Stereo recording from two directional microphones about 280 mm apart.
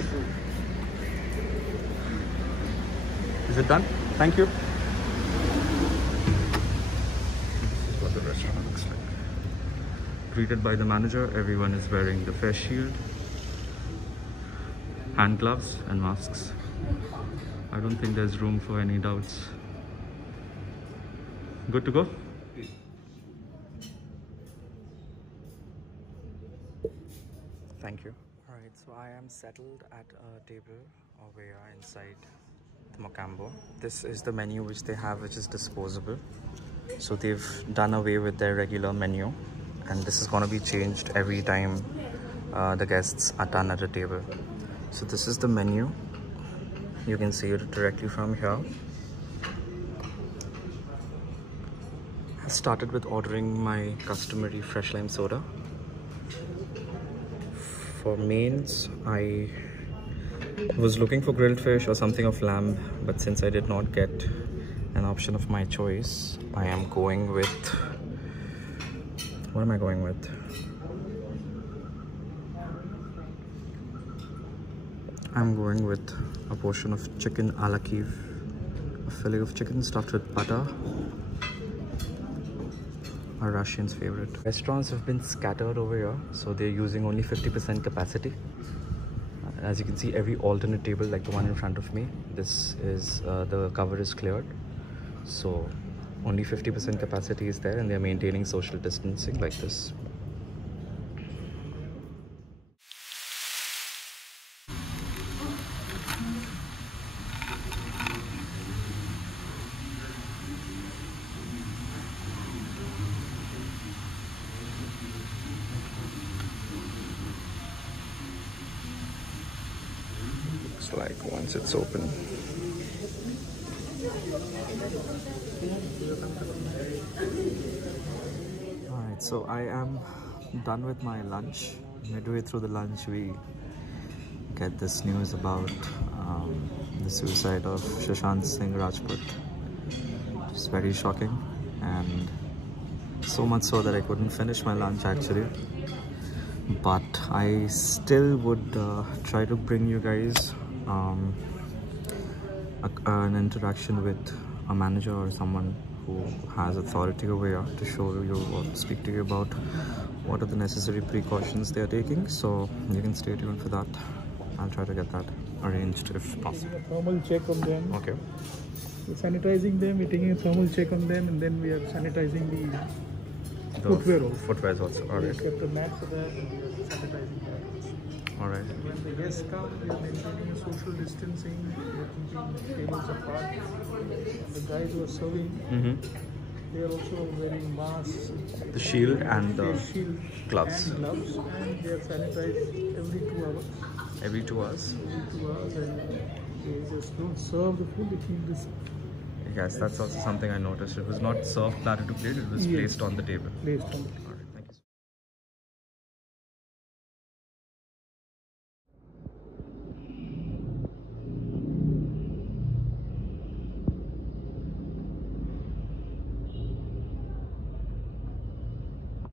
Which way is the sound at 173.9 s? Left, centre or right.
Centre.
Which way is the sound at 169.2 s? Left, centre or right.
Right.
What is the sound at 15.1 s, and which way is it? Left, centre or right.
Speech, centre.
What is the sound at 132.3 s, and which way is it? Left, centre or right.
Speech, centre.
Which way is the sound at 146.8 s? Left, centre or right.
Centre.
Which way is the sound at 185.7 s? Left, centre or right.
Centre.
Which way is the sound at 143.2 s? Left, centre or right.
Centre.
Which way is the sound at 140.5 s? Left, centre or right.
Centre.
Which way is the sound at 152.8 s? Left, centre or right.
Centre.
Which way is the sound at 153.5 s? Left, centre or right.
Centre.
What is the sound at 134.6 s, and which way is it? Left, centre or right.
Speech, centre.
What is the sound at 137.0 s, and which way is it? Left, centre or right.
Speech, centre.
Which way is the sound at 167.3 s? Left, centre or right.
Right.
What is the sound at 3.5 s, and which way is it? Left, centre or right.
Speech, centre.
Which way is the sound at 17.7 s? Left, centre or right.
Centre.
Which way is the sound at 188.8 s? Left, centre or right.
Centre.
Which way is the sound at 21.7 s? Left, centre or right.
Centre.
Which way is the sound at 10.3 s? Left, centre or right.
Centre.